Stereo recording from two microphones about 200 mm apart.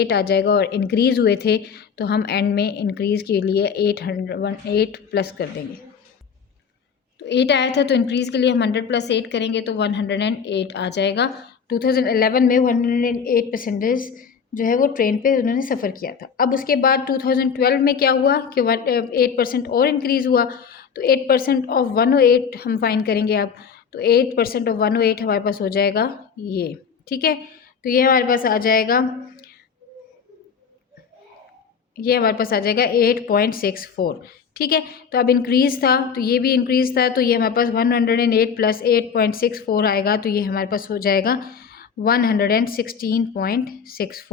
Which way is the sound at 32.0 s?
50° left (ahead or behind).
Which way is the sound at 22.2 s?
50° left (ahead or behind).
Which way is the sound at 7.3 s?
60° left (ahead or behind).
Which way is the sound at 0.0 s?
55° left (ahead or behind).